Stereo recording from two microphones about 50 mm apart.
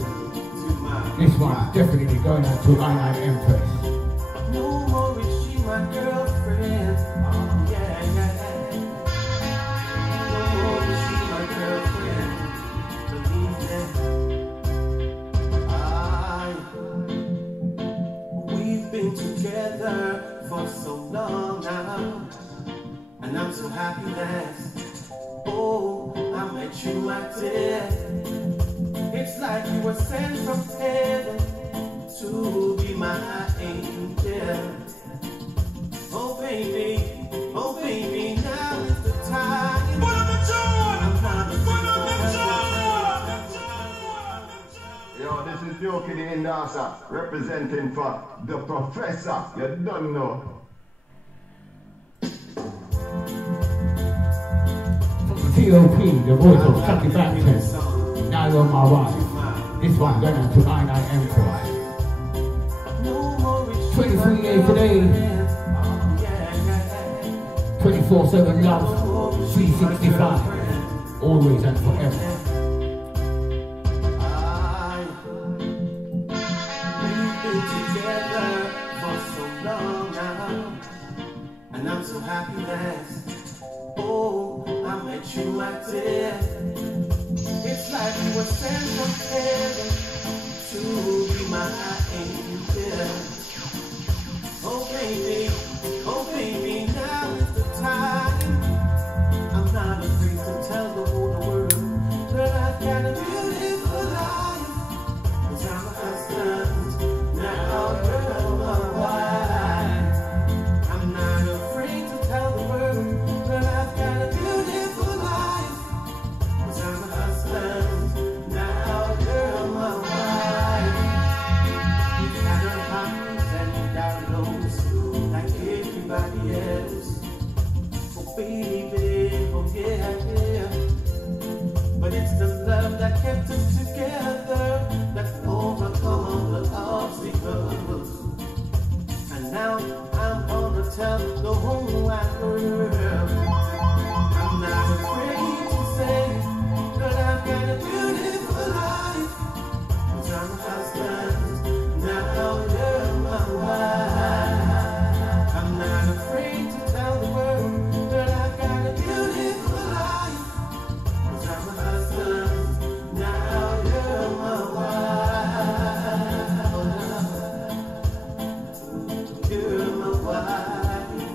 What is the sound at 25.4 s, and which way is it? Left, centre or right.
Music, centre.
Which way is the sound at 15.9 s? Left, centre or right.
Centre.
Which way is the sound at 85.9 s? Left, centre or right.
Centre.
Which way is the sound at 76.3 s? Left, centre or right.
Centre.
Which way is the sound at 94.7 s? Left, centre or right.
Centre.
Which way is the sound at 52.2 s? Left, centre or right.
Centre.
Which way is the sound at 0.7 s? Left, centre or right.
Centre.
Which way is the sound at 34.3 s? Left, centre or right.
Centre.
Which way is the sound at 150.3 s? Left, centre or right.
Centre.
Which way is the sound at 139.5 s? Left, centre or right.
Centre.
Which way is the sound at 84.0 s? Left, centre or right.
Centre.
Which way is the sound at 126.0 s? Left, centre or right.
Centre.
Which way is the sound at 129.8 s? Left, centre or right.
Centre.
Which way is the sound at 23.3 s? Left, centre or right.
Centre.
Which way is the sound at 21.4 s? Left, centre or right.
Centre.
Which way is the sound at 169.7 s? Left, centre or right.
Centre.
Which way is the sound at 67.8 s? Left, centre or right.
Centre.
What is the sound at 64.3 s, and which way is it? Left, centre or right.
Music, centre.